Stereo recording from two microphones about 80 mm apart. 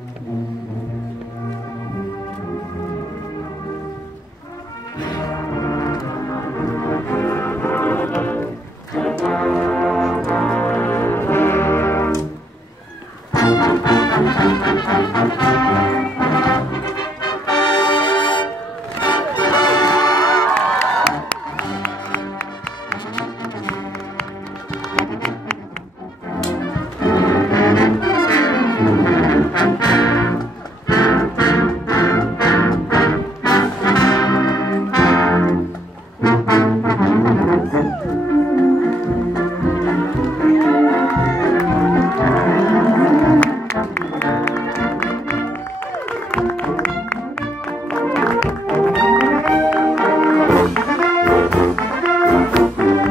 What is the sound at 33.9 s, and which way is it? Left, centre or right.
Brass instrument, left.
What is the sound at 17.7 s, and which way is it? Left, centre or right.
Music, left.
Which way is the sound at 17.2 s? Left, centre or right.
Left.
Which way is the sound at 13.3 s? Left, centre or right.
Left.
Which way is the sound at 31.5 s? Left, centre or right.
Left.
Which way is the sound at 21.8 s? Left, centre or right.
Left.